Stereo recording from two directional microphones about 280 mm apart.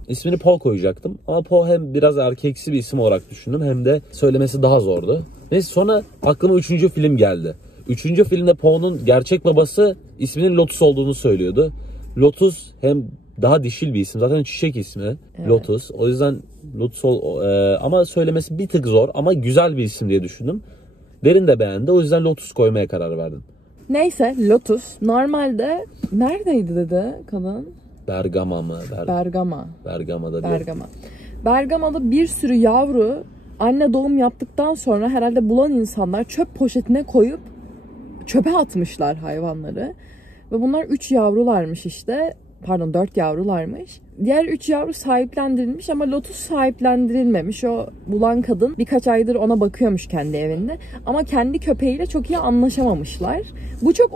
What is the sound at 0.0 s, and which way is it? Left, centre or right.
Speech, left.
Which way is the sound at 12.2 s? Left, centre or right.
Left.